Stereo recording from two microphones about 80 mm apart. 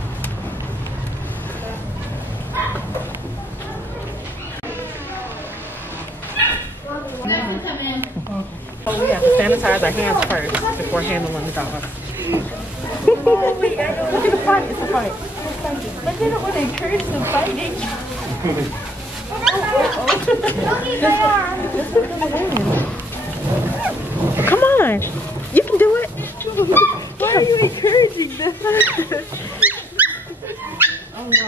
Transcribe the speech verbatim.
Oh, we have to sanitize our hands first before handling the dogs. Oh, wait, I know. Look at the fight. It's a fight. But they don't want to encourage them fighting. Come on. You can do it. Why are you encouraging them? Oh, no.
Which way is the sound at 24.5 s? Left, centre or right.
Left.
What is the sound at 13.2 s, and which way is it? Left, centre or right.
Speech, left.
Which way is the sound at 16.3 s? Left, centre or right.
Centre.